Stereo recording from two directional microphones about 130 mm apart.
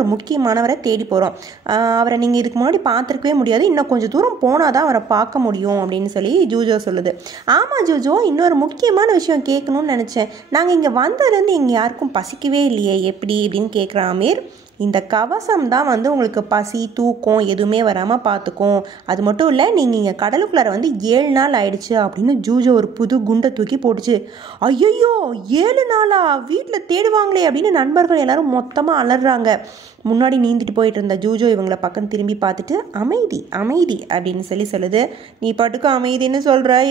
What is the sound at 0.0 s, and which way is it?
A woman's voice, 25° right (ahead or behind).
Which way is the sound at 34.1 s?
45° right (ahead or behind).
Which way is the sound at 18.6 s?
30° right (ahead or behind).